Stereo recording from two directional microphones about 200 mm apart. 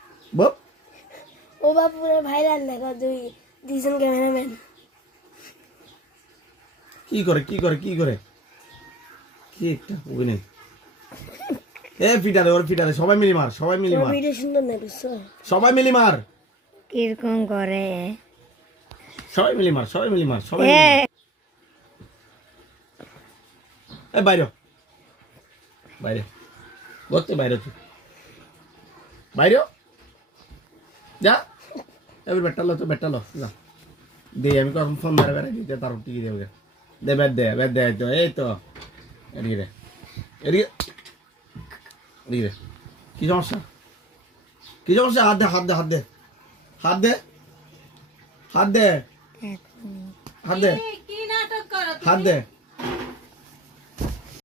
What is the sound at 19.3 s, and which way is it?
Speech, 35° left (ahead or behind).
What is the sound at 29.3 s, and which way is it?
Speech, 30° left (ahead or behind).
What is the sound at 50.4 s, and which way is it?
A child's voice, 35° left (ahead or behind).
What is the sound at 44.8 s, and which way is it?
Speech, 35° left (ahead or behind).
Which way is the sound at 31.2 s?
35° left (ahead or behind).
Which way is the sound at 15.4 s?
35° left (ahead or behind).